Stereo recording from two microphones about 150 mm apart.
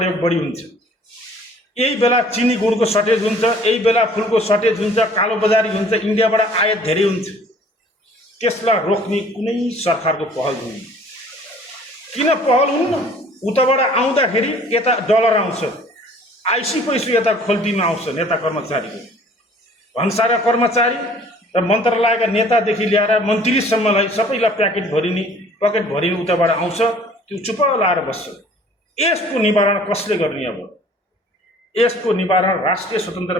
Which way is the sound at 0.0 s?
45° left (ahead or behind).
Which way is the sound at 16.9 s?
40° left (ahead or behind).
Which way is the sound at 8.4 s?
45° left (ahead or behind).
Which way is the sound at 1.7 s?
40° left (ahead or behind).